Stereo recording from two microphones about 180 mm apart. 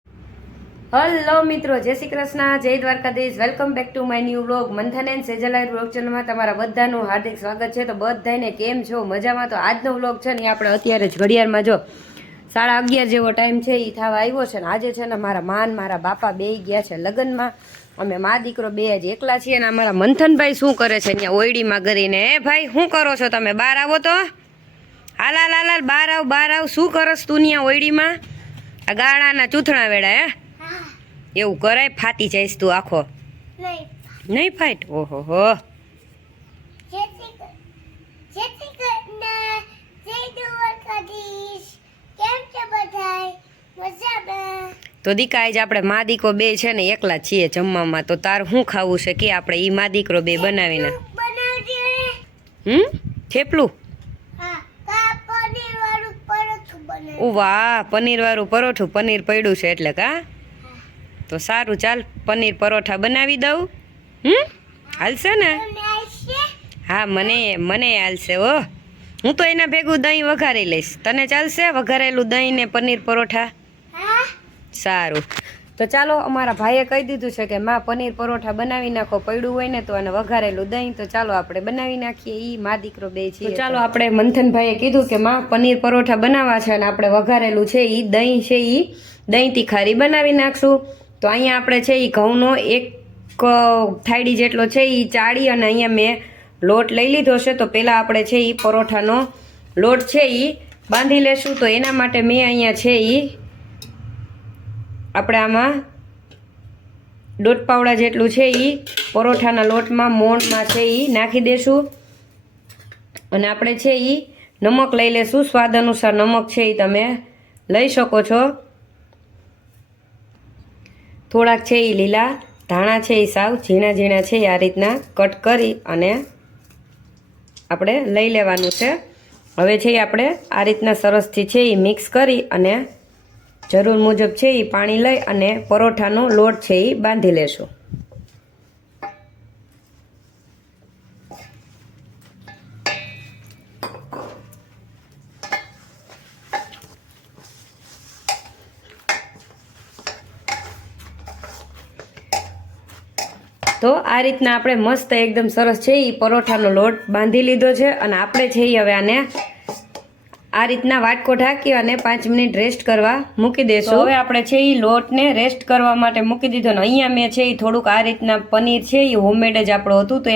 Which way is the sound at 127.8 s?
Centre (ahead or behind).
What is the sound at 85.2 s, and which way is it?
Speech, 10° left (ahead or behind).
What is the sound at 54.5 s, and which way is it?
Child singing, 35° left (ahead or behind).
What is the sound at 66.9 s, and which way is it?
Speech, 5° right (ahead or behind).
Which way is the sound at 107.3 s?
Centre (ahead or behind).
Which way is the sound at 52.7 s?
5° right (ahead or behind).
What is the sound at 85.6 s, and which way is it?
Speech, centre (ahead or behind).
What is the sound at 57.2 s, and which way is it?
A woman's voice, 5° right (ahead or behind).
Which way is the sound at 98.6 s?
15° right (ahead or behind).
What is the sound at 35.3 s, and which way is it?
Speech, centre (ahead or behind).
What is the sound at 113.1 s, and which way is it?
A woman's voice, 25° right (ahead or behind).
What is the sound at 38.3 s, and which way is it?
Child singing, 30° left (ahead or behind).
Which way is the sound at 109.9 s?
10° left (ahead or behind).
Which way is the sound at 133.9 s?
20° left (ahead or behind).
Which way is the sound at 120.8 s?
Centre (ahead or behind).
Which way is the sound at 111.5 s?
25° right (ahead or behind).